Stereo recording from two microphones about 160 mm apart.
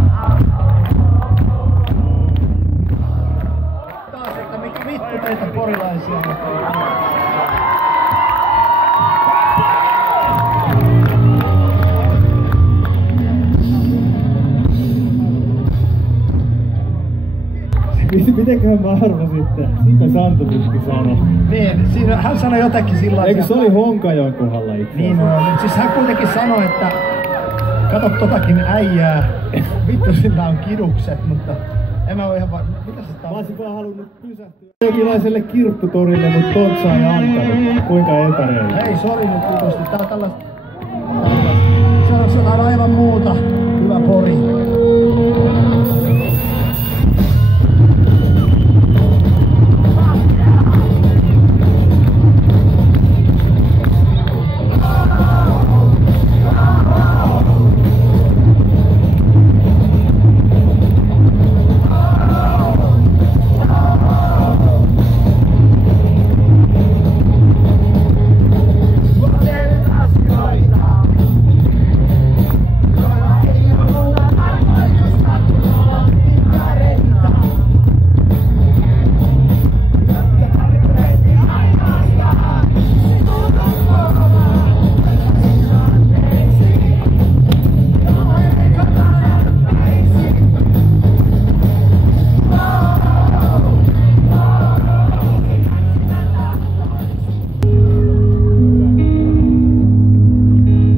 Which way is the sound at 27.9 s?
40° left (ahead or behind).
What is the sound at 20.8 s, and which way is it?
Speech, 40° left (ahead or behind).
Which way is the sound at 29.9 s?
40° left (ahead or behind).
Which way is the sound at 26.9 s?
60° left (ahead or behind).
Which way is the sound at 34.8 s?
40° left (ahead or behind).